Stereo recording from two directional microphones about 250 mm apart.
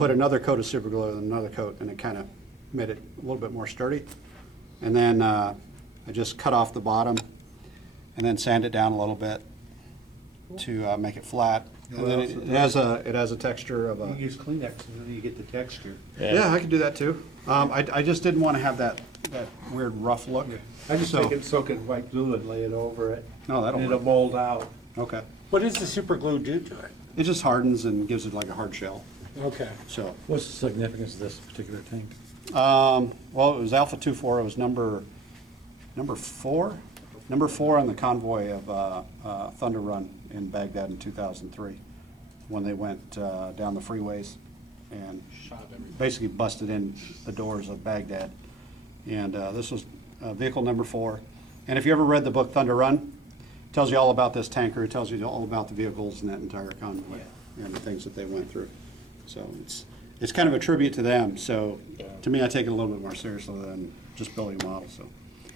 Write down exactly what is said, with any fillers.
put another coat of super glue and another coat, and it kind of made it a little bit more sturdy. And then uh, I just cut off the bottom and then sand it down a little bit to uh, make it flat. And then it, it has a it has a texture of a. You use Kleenex and then you get the texture. Yeah, yeah I can do that too. Um, I, I just didn't want to have that that weird rough look. Yeah. I just so, take it, soak it in white glue and lay it over it. No, that'll. And it'll mold out. Okay. What does the super glue do to it? It just hardens and gives it like a hard shell. Okay. So. What's the significance of this particular tank? Um, well, it was Alpha two four. It was number number four. Number four on the convoy of uh, uh, Thunder Run in Baghdad in two thousand three, when they went uh, down the freeways and basically busted in the doors of Baghdad. And uh, this was uh, vehicle number four. And if you ever read the book Thunder Run, it tells you all about this tanker. It tells you all about the vehicles and that entire convoy yeah. and the things that they went through. So it's it's kind of a tribute to them. So yeah. to me, I take it a little bit more seriously than just building a model. So.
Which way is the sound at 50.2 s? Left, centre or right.
Right.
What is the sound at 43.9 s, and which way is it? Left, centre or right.
Speech, right.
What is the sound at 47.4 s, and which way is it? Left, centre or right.
Speech, right.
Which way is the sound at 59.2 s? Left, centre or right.
Centre.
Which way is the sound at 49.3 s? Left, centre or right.
Centre.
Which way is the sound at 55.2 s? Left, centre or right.
Right.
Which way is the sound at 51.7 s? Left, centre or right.
Centre.